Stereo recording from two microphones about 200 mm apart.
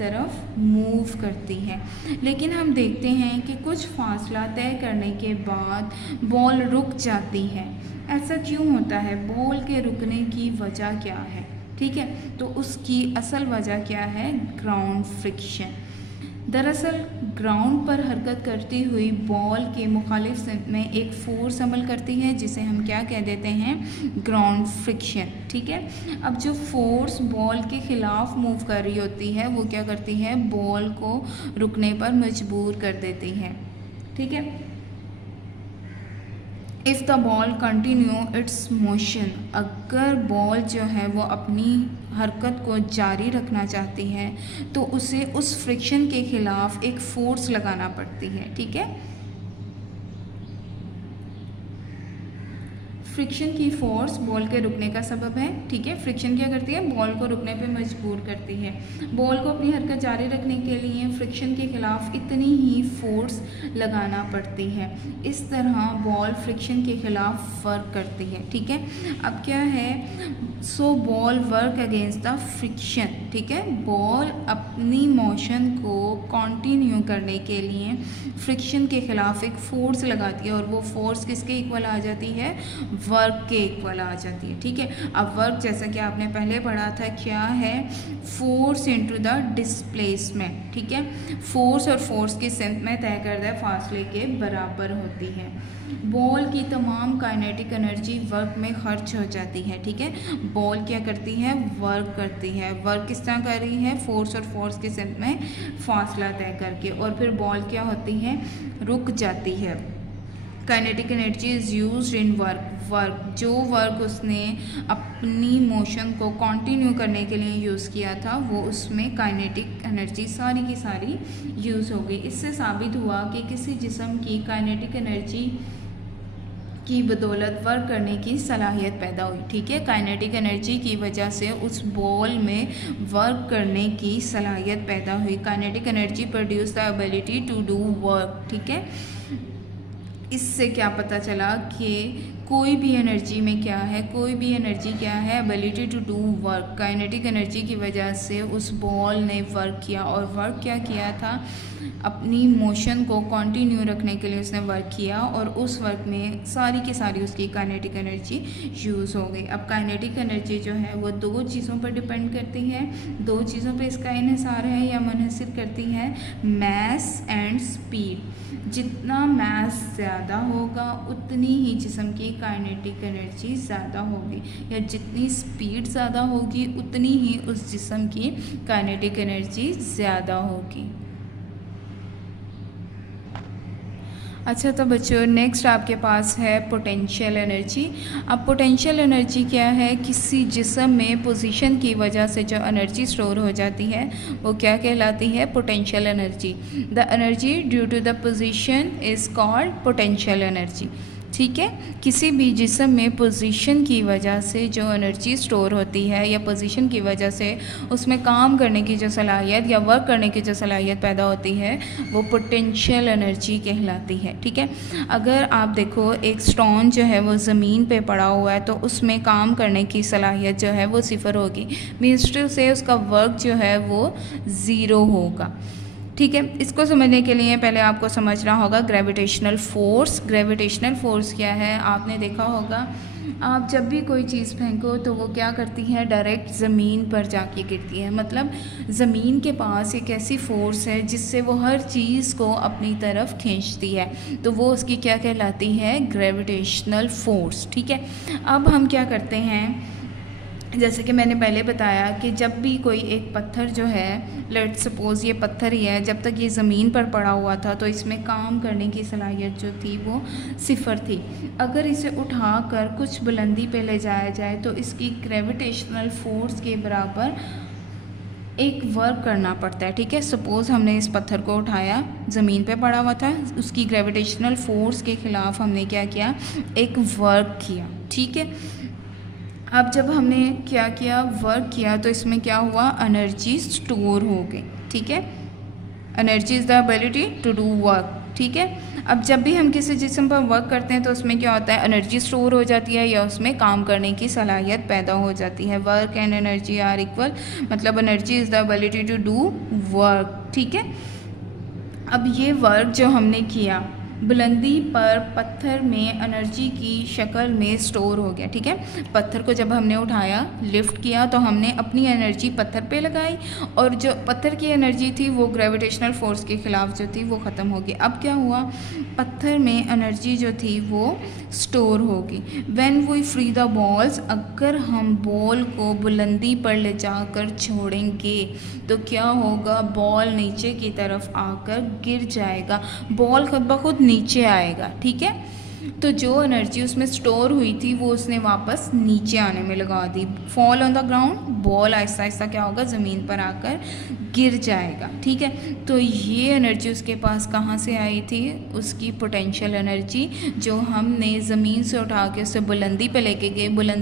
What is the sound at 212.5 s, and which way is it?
A woman's voice, 55° right (ahead or behind).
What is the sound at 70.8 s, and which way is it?
A woman's voice, 60° right (ahead or behind).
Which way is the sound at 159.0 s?
60° right (ahead or behind).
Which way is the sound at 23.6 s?
60° right (ahead or behind).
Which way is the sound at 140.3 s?
60° right (ahead or behind).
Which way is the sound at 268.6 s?
60° right (ahead or behind).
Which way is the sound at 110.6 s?
60° right (ahead or behind).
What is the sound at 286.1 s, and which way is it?
A woman's voice, 60° right (ahead or behind).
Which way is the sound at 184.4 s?
60° right (ahead or behind).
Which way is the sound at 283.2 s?
60° right (ahead or behind).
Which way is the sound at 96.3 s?
60° right (ahead or behind).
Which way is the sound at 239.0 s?
60° right (ahead or behind).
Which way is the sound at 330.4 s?
65° right (ahead or behind).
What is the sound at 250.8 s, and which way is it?
A woman's voice, 65° right (ahead or behind).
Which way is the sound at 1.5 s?
60° right (ahead or behind).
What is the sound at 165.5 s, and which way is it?
A woman's voice, 60° right (ahead or behind).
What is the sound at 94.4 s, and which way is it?
A woman's voice, 60° right (ahead or behind).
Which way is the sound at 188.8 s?
60° right (ahead or behind).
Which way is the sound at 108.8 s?
60° right (ahead or behind).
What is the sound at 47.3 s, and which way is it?
A woman's voice, 60° right (ahead or behind).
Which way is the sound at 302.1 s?
60° right (ahead or behind).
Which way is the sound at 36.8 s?
60° right (ahead or behind).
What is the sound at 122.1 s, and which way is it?
A woman's voice, 60° right (ahead or behind).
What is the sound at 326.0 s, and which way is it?
A woman's voice, 60° right (ahead or behind).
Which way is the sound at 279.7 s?
60° right (ahead or behind).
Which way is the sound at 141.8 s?
60° right (ahead or behind).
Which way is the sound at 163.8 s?
60° right (ahead or behind).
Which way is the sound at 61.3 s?
60° right (ahead or behind).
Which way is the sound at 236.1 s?
55° right (ahead or behind).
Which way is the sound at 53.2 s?
60° right (ahead or behind).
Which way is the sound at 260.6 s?
60° right (ahead or behind).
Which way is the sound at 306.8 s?
60° right (ahead or behind).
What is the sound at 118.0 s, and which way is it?
A woman's voice, 60° right (ahead or behind).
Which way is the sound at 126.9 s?
60° right (ahead or behind).